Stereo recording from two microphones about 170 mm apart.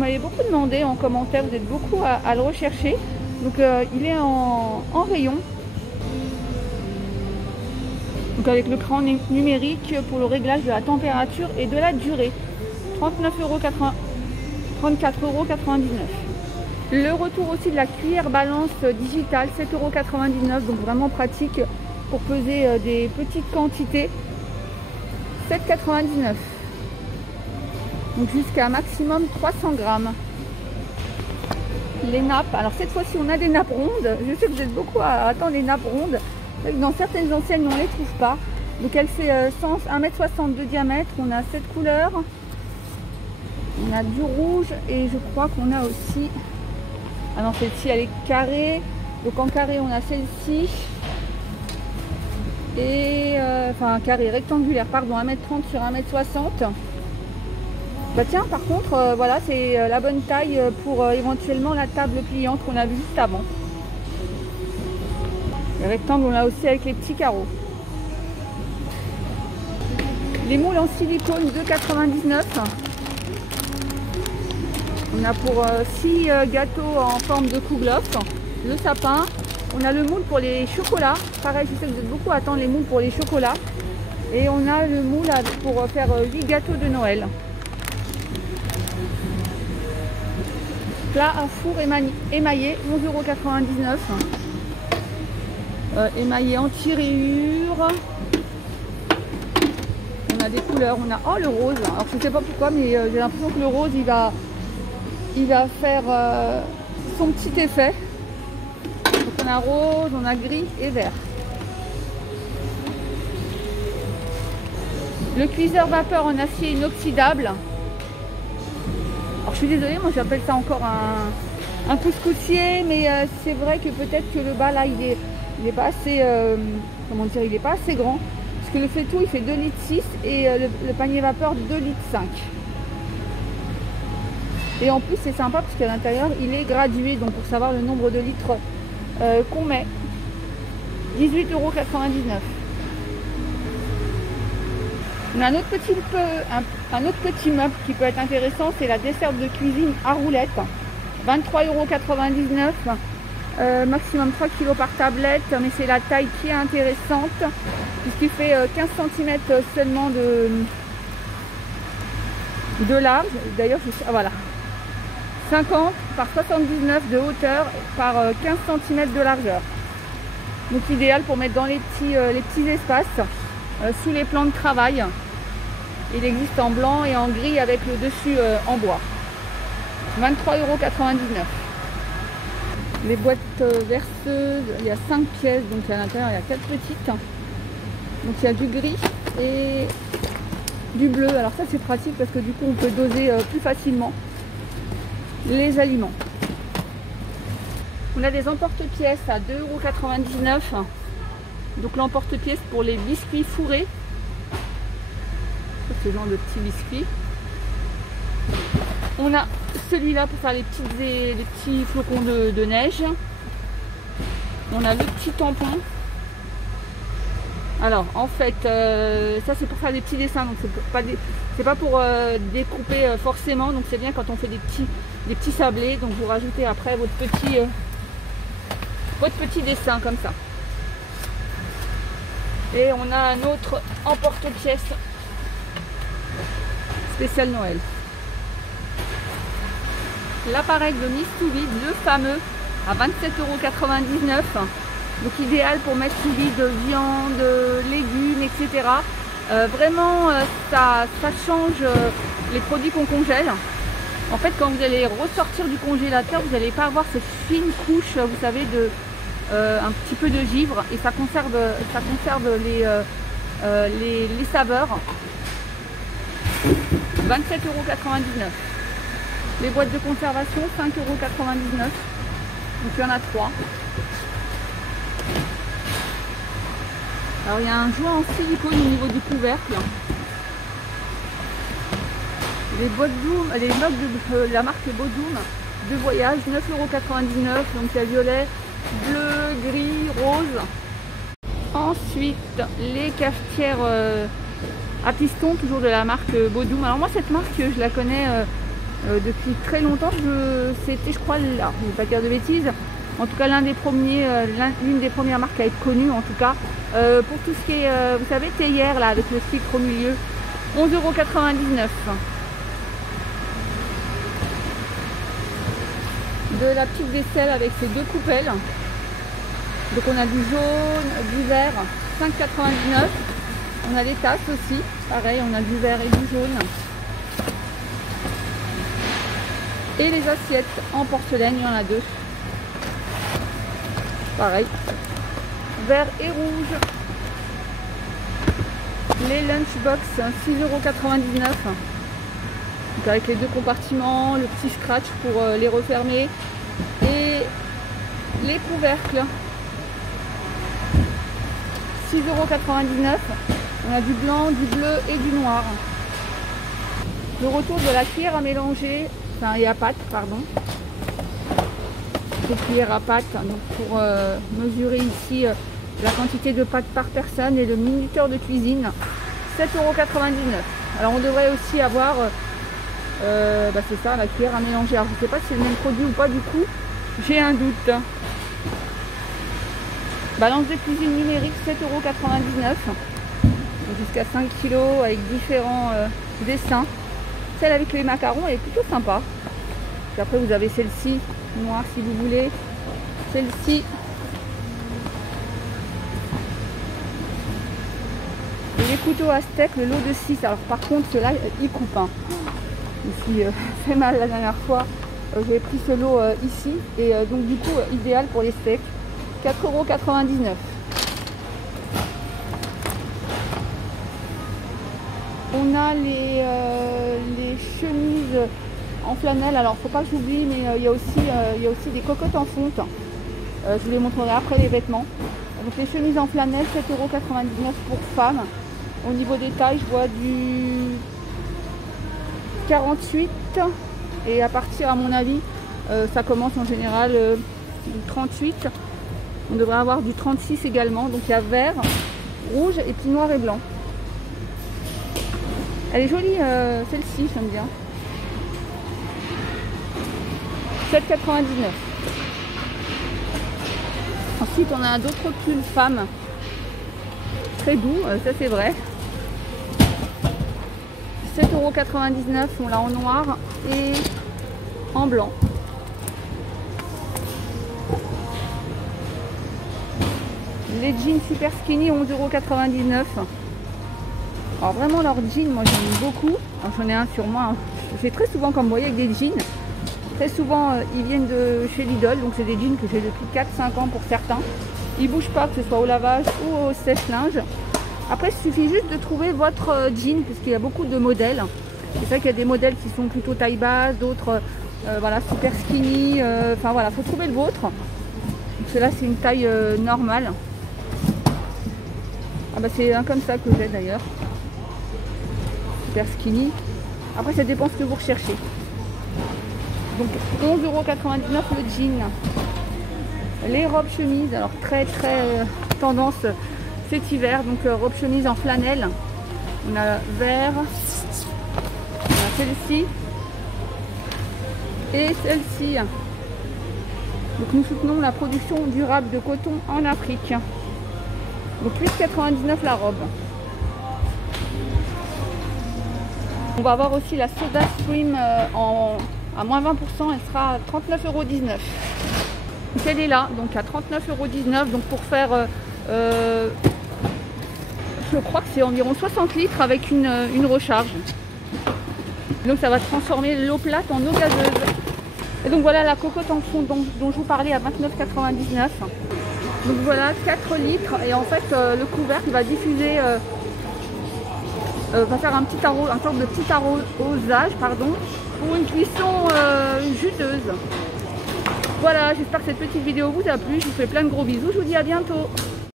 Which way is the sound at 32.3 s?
15° right (ahead or behind).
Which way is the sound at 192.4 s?
20° right (ahead or behind).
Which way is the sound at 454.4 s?
25° right (ahead or behind).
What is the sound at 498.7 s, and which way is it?
Speech, 20° right (ahead or behind).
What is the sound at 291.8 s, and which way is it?
Speech, centre (ahead or behind).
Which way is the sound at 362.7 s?
25° right (ahead or behind).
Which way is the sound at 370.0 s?
15° right (ahead or behind).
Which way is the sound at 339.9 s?
15° right (ahead or behind).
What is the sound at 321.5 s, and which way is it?
Speech, 25° right (ahead or behind).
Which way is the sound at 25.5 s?
15° right (ahead or behind).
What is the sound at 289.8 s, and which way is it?
Speech, 15° right (ahead or behind).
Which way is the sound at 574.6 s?
10° right (ahead or behind).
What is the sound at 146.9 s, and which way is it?
Speech, 5° left (ahead or behind).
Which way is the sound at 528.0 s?
20° right (ahead or behind).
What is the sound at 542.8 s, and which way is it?
Speech, centre (ahead or behind).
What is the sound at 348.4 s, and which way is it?
Speech, 25° right (ahead or behind).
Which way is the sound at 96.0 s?
20° right (ahead or behind).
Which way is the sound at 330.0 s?
20° right (ahead or behind).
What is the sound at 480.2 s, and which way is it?
Speech, 15° right (ahead or behind).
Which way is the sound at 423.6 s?
20° right (ahead or behind).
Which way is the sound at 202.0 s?
25° right (ahead or behind).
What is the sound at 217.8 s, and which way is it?
Speech, 25° right (ahead or behind).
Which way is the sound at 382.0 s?
15° right (ahead or behind).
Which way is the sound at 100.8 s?
20° right (ahead or behind).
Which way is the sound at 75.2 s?
20° right (ahead or behind).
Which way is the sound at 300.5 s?
15° right (ahead or behind).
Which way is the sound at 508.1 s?
20° right (ahead or behind).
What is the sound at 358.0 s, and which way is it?
Speech, 15° right (ahead or behind).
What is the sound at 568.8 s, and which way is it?
Speech, 15° right (ahead or behind).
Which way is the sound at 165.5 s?
10° right (ahead or behind).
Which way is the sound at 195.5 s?
20° right (ahead or behind).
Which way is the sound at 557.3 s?
5° right (ahead or behind).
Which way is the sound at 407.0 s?
20° right (ahead or behind).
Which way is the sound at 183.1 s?
20° right (ahead or behind).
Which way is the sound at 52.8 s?
25° right (ahead or behind).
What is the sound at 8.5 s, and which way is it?
Speech, centre (ahead or behind).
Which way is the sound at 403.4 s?
15° right (ahead or behind).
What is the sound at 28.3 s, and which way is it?
Speech, 20° right (ahead or behind).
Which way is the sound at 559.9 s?
15° right (ahead or behind).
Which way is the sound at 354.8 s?
20° right (ahead or behind).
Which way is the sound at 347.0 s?
25° right (ahead or behind).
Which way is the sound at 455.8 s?
25° right (ahead or behind).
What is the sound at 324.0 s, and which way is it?
Speech, 25° right (ahead or behind).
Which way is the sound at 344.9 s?
25° right (ahead or behind).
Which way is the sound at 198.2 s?
15° right (ahead or behind).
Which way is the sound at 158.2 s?
10° right (ahead or behind).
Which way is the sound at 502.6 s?
20° right (ahead or behind).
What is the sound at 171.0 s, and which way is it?
Speech, 10° right (ahead or behind).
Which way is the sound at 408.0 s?
20° right (ahead or behind).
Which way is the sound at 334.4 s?
20° right (ahead or behind).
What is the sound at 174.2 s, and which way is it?
Speech, 5° right (ahead or behind).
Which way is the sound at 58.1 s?
20° right (ahead or behind).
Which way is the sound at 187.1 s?
35° right (ahead or behind).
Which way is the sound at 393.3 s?
20° right (ahead or behind).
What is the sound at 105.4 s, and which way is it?
Speech, 25° right (ahead or behind).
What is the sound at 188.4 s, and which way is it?
Speech, 20° right (ahead or behind).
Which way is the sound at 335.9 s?
15° right (ahead or behind).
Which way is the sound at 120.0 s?
15° right (ahead or behind).